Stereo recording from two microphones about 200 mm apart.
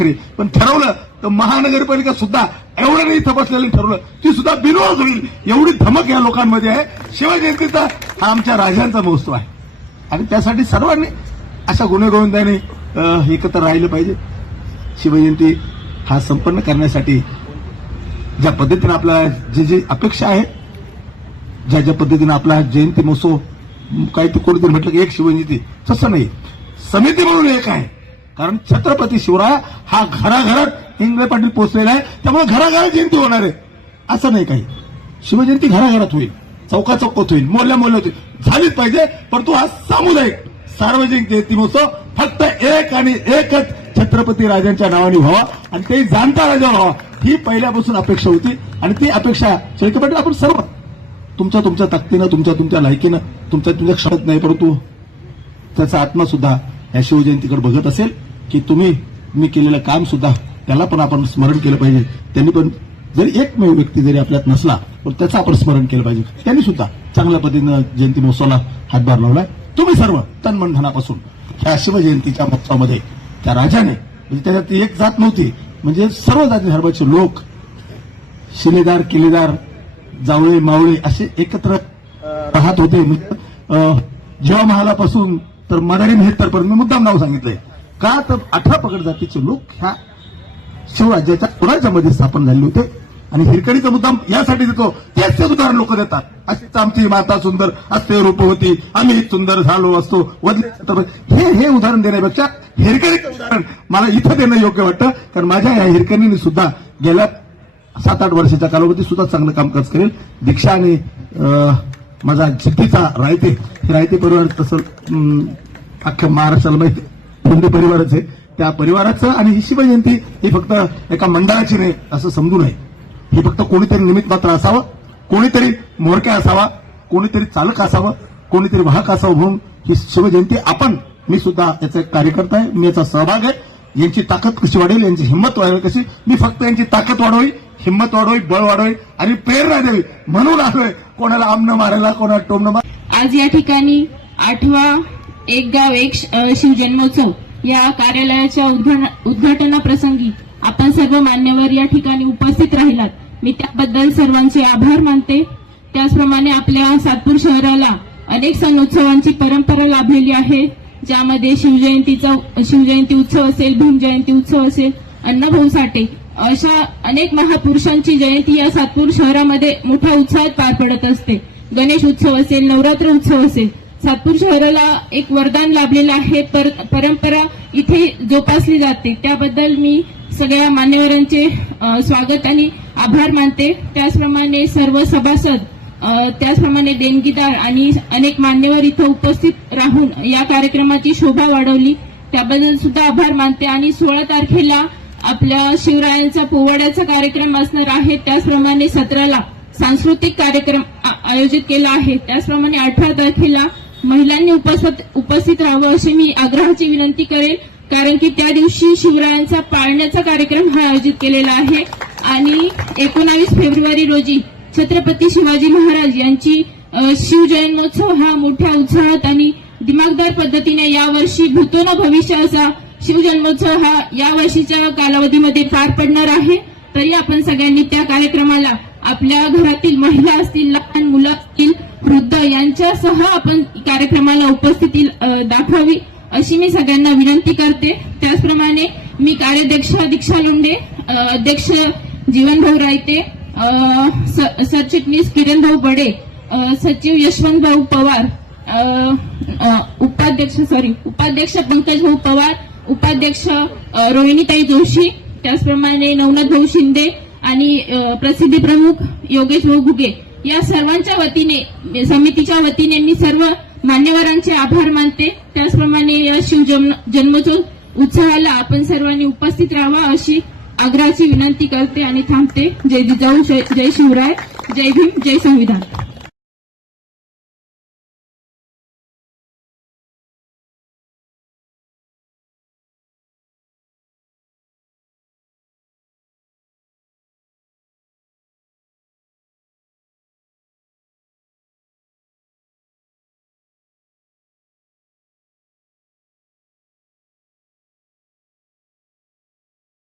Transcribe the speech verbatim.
पण ठरवलं तर महानगरपालिका सुद्धा एवढं नाही थबसलेलं ठरवलं ती सुद्धा बिनवाज होईल एवढी धमक या लोकांमध्ये आहे. शिवजयंतीचा हा आमच्या राजांचा महोत्सव आहे आणि त्यासाठी सर्वांनी अशा गुण्यागोविंदाने एकत्र राहिलं पाहिजे. शिवजयंती हा संपन्न करण्यासाठी ज्या पद्धतीने आपल्याला जे जे अपेक्षा आहे, ज्या ज्या पद्धतीने आपला जयंती महोत्सव काही ते कोणीतरी म्हटलं की एक शिवजयंती, तसं नाही, समिती म्हणून एक आहे. कारण छत्रपती शिवराय हा घराघरात इंगळे पाटील पोहोचलेला आहे, त्यामुळे घराघरात जयंती होणार आहे असं नाही काही. शिवजयंती घराघरात होईल, चौका चौकात होईल, मोहल्ल्या मोहल्ल्यात होईल, झालीच पाहिजे. परंतु हा सामुदायिक सार्वजनिक जयंती महोत्सव फक्त एक आणि एकच छत्रपती राजांच्या नावाने व्हावा आणि ते जाणता राजा व्हावा ही पहिल्यापासून अपेक्षा होती. आणि ती अपेक्षा शेळके पाटील आपण सर्व तुमच्या तुमच्या ताकदीनं, तुमच्या तुमच्या लायकीनं, तुमच्या तुमच्या क्षमतेत नाही, परंतु त्याचा आत्मा सुद्धा या शिवजयंतीकडे बघत असेल की तुम्ही मी केलेलं काम सुद्धा त्याला पण आपण स्मरण केलं पाहिजे. त्यांनी पण जरी एकमेव व्यक्ती जरी आपल्यात नसला पण त्याचं आपण स्मरण केलं पाहिजे. त्यांनी सुद्धा चांगल्या पद्धतीनं जयंती महोत्सवाला हातभार लावलाय. तुम्ही सर्व तन मन धनापासून ह्या शिवजयंतीच्या महोत्सवामध्ये त्या राजाने म्हणजे त्याच्यात एक जात नव्हती, म्हणजे सर्व जाती धर्माचे लोक, शिलेदार किल्लेदार, जावळे मावळे असे एकत्र राहत होते. जेव्हा महालापासून तर मदारी मेहतरपर्यंत मुद्दाम नाव सांगितलंय का तर अठरा पगड जातीचे लोक ह्या शिवराज्याच्या स्वराज्यामध्ये स्थापन झाले होते. आणि हिरकणीचा मुद्दाम यासाठी देतो तेच ते उदाहरण लोक देतात. अशीच आमची माता सुंदर असते रूप होती, आम्ही सुंदर झालो असतो वदले. हे हे उदाहरण देण्यापेक्षा हिरकणीचं उदाहरण मला इथं देणं योग्य वाटतं. कारण माझ्या या हिरकणीने सुद्धा गेल्या सात आठ वर्षाच्या कालावधीत सुद्धा चांगलं कामकाज करेल. दीक्षा आणि माझा जिद्दीचा रायते हे रायते परिवार तसं अख्ख्या महाराष्ट्राला माहिती हिंदू परिवारच आहे. त्या परिवाराचं आणि ही शिवजयंती ही फक्त एका मंडळाची नाही असं समजू नये. हे फक्त कोणीतरी निमित्त मात्र असावं, कोणीतरी मोरक्या असावा, कोणीतरी चालक असावं, कोणीतरी वाहक असावं म्हणून ही शिवजयंती आपण मी सुद्धा याचा एक कार्यकर्ता आहे, मी याचा सहभाग आहे. यांची ताकद कशी वाढेल, यांची हिंमत वाढेल कशी, मी फक्त यांची ताकद वाढवावी, हिंमत वाढवावी, बळ वाढवावी आणि प्रेरणा द्यावी म्हणून आलोय. कोणाला आमनं मारायला, कोणाला टोमणं मार. आज या ठिकाणी आठवा एक गाव एक शिवजन्मोत्सव या कार्यालयाच्या उद्घाटनाप्रसंगी आपण सर्व मान्यवर या ठिकाणी उपस्थित राहिलात. मी त्याबद्दल सर्वांचे आभार मानते। त्याचप्रमाणे आपल्या सातपूर शहराला अनेक सण उत्सवांची परंपरा लाभलेली आहे, ज्यामध्ये शिवजयंतीचा शिवजयंती उत्सव असेल, भीमजयंती उत्सव असेल, अण्णाभाऊ साठे अशा अनेक महापुरुषांची जयंती या सातपूर शहरामध्ये मोठ्या उत्साहात पार पडत असते। गणेश उत्सव असेल, नवरात्र उत्सव असेल, सातपूर शहराला एक वरदान लाभलेलं आहे। पर, परंपरा इथे जोपासली जाते, त्याबद्दल मी सगळ्या मान्यवरांचे स्वागत आणि आभार मानते। त्याचप्रमाणे सर्व सभासद, त्याचप्रमाणे देणगीदार आणि अनेक मान्यवर इथं उपस्थित राहून या कार्यक्रमाची शोभा वाढवली, त्याबद्दल सुद्धा आभार मानते। आणि सोळा तारखेला आपल्या शिवरायांचा पोवाड्याचा कार्यक्रम असणार आहे, त्याचप्रमाणे सतराला सांस्कृतिक कार्यक्रम आयोजित केला आहे, त्याचप्रमाणे अठरा तारखेला महिलांनी उपस्थित राहावं अशी मी आग्रहाची विनंती करेल, कारण की त्या दिवशी शिवरायांचा पाळण्याचा कार्यक्रम हा आयोजित केलेला आहे। आणि एकोणावीस फेब्रुवारी रोजी छत्रपती शिवाजी महाराज यांची शिवजयंत्योत्सव हा मोठ्या उत्साहात आणि दिमागदार पद्धतीने यावर्षी भूतो न भविष्य असा शिवजन्मोत्सव हा या वर्षीच्या कालावधीमध्ये पार पडणार आहे। तरी आपण सगळ्यांनी त्या कार्यक्रमाला आपल्या घरातील महिला असतील, लहान मुलं असतील, वृद्ध यांच्यासह आपण कार्यक्रमाला उपस्थिती दाखवावी अशी मी सगळ्यांना विनंती करते। त्याचप्रमाणे मी कार्याध्यक्ष दीक्षा लोंढे, अध्यक्ष जीवनभाऊ रायते, सरचिटणीस किरणभाऊ बडे, सचिव यशवंतभाऊ पवार, उपाध्यक्ष सॉरी उपाध्यक्ष पंकजभाऊ पवार, उपाध्यक्ष रोहिणीताई जोशी, त्याचप्रमाणे नवनाथभाऊ शिंदे आणि प्रसिद्धी प्रमुख योगेशभाऊ घुगे या सर्वांच्या वतीने, समितीच्या वतीने मी सर्व मान्यवरांचे आभार मानते। त्याचप्रमाणे या शिवजन्मोत्सव उत्सवाला आपण सर्वांनी उपस्थित राहावा अशी आग्रहाची विनंती करते आणि थांबते। जय जिजाऊ, जय शिवराय, जय भीम, जय संविधान।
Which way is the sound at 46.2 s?
30° right (ahead or behind).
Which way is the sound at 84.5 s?
25° right (ahead or behind).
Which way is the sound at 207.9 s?
55° right (ahead or behind).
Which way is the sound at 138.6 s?
15° right (ahead or behind).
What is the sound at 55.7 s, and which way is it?
Speech, 25° right (ahead or behind).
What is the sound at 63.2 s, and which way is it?
A man's voice, 25° right (ahead or behind).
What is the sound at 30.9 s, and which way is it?
A man's voice, 20° right (ahead or behind).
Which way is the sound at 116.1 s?
20° right (ahead or behind).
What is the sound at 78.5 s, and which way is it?
A man's voice, 25° right (ahead or behind).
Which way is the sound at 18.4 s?
15° right (ahead or behind).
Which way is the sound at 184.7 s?
50° right (ahead or behind).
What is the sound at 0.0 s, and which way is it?
A man's voice, 20° right (ahead or behind).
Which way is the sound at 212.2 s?
50° right (ahead or behind).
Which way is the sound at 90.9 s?
20° right (ahead or behind).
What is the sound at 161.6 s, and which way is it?
Music, 55° right (ahead or behind).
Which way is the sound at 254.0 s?
50° right (ahead or behind).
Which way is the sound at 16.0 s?
25° right (ahead or behind).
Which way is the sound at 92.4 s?
15° right (ahead or behind).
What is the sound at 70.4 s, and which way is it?
A man's voice, 25° right (ahead or behind).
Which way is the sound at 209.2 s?
50° right (ahead or behind).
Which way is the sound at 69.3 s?
25° right (ahead or behind).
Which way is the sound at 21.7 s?
20° right (ahead or behind).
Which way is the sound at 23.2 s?
20° right (ahead or behind).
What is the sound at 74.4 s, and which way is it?
A man's voice, 20° right (ahead or behind).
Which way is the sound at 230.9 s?
50° right (ahead or behind).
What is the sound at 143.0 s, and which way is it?
Music, 45° right (ahead or behind).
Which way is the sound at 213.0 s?
55° right (ahead or behind).